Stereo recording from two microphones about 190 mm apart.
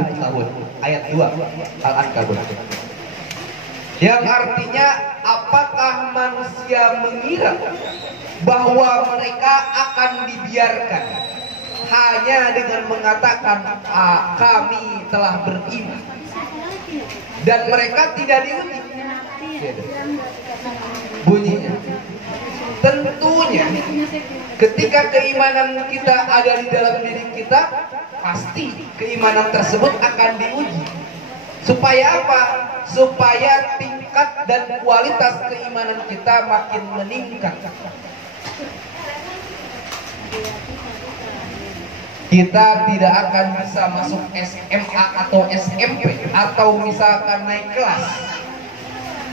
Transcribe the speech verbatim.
ayat dua Al-Ankabut, yang artinya apakah manusia mengira bahwa mereka akan dibiarkan hanya dengan mengatakan ah, kami telah beriman dan mereka tidak diuji. Bunyinya tentunya ketika keimanan kita ada di dalam diri kita, pasti keimanan tersebut akan diuji. Supaya apa? Supaya tingkat dan kualitas keimanan kita makin meningkat. Kita tidak akan bisa masuk S M A atau S M P atau misalkan naik kelas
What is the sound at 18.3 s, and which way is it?
Speech, 40° right (ahead or behind).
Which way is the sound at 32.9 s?
40° right (ahead or behind).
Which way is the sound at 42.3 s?
40° right (ahead or behind).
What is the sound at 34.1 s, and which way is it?
A man's voice, 40° right (ahead or behind).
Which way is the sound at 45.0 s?
40° right (ahead or behind).